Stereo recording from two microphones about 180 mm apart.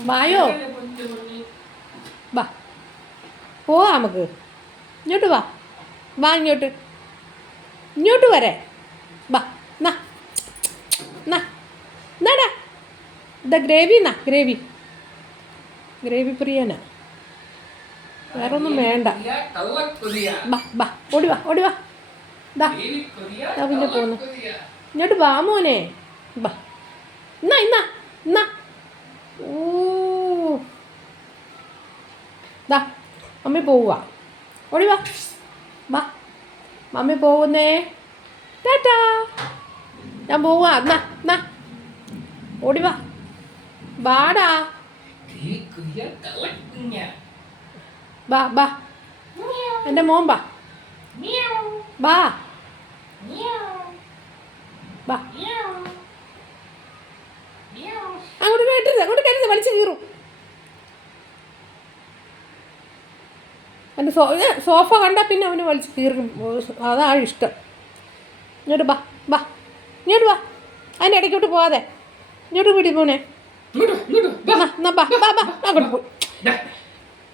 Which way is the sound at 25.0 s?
15° right (ahead or behind).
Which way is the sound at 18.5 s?
15° right (ahead or behind).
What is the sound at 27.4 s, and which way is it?
Speech, 10° right (ahead or behind).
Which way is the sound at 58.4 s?
10° right (ahead or behind).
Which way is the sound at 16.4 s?
10° right (ahead or behind).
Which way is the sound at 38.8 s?
10° right (ahead or behind).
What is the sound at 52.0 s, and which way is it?
A woman's voice, 10° right (ahead or behind).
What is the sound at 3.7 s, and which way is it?
A woman's voice, 10° right (ahead or behind).